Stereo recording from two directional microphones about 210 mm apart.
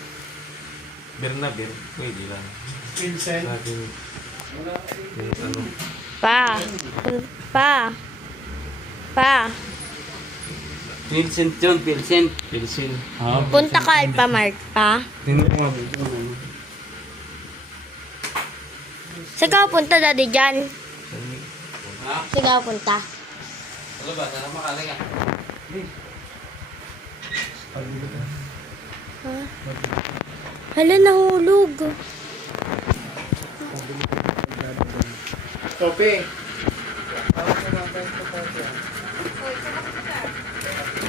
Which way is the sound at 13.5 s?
Centre (ahead or behind).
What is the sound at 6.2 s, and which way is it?
A woman's voice, centre (ahead or behind).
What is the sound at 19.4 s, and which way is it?
A woman's voice, 10° right (ahead or behind).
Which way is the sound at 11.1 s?
15° right (ahead or behind).